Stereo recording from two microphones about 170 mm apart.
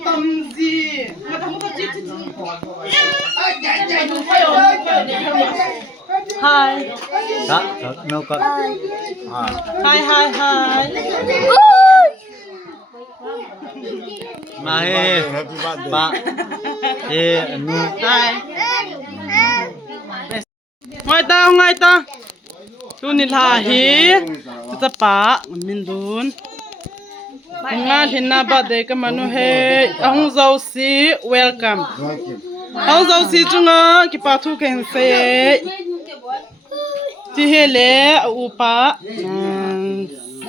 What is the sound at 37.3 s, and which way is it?
Speech, centre (ahead or behind).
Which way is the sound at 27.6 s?
Centre (ahead or behind).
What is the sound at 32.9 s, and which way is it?
Speech, centre (ahead or behind).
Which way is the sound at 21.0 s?
10° left (ahead or behind).